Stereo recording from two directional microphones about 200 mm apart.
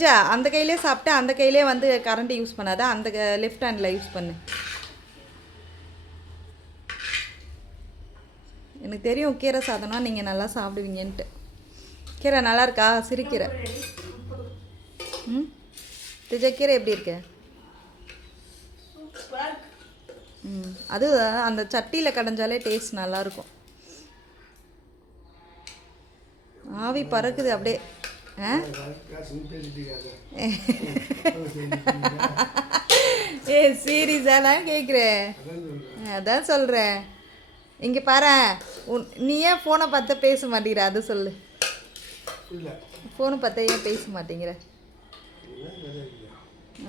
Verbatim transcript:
அந்த கையிலே சாப்பிட்டு அந்த கையிலே வந்து கரண்ட் யூஸ் பண்ணாத, அந்த லெஃப்ட் ஹேண்டில் யூஸ் பண்ணு. எனக்கு தெரியும் கீரை சாதம்னா நீங்கள் நல்லா சாப்பிடுவீங்கன்ட்டு. கீரை நல்லா இருக்கா? சிறுக்கீரை. ம் திஜா கீரை எப்படி இருக்கு? ம் அது அந்த சட்டியில் கடைஞ்சாலே டேஸ்ட் நல்லாயிருக்கும். ஆவி பறக்குது அப்படியே. ஏ சீரியஸாக தான் கேட்குறேன், அதான் சொல்கிறேன். இங்கே பாரு, உன் நீ ஏன் ஃபோனை பார்த்து பேச மாட்டேங்கிற? அது சொல்லு. ஃபோனை பார்த்தா ஏன் பேச மாட்டேங்கிற?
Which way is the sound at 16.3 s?
15° right (ahead or behind).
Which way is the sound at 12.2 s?
10° right (ahead or behind).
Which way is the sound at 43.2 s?
15° right (ahead or behind).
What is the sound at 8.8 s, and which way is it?
A woman's voice, 10° right (ahead or behind).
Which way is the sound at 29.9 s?
15° right (ahead or behind).